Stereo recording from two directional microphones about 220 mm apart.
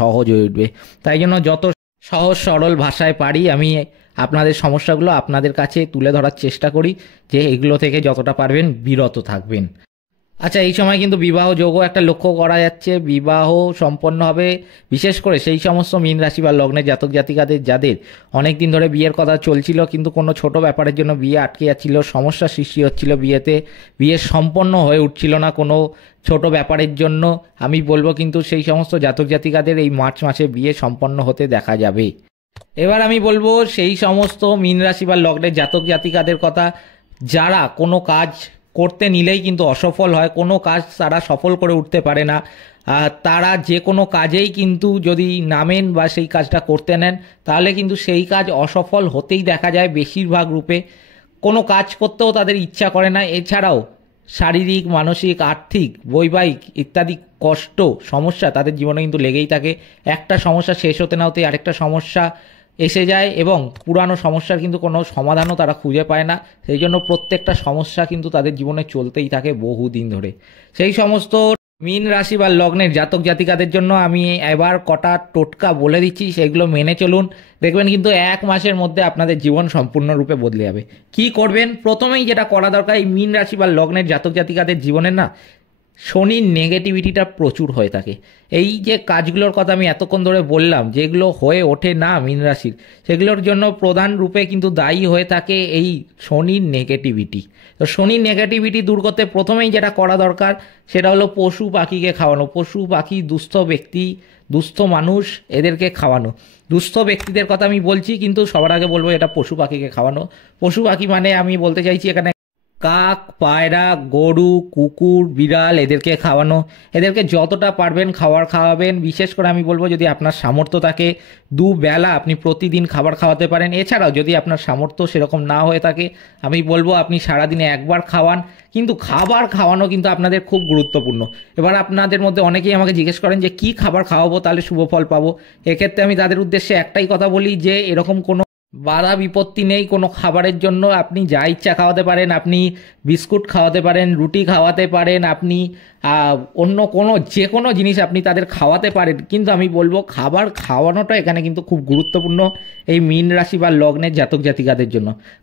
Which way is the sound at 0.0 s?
55° left (ahead or behind).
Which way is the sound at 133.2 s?
50° left (ahead or behind).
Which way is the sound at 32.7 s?
40° left (ahead or behind).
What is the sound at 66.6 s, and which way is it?
A man's voice, 35° left (ahead or behind).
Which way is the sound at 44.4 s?
40° left (ahead or behind).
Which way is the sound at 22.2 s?
50° left (ahead or behind).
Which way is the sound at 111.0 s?
45° left (ahead or behind).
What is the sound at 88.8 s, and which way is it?
A man's voice, 45° left (ahead or behind).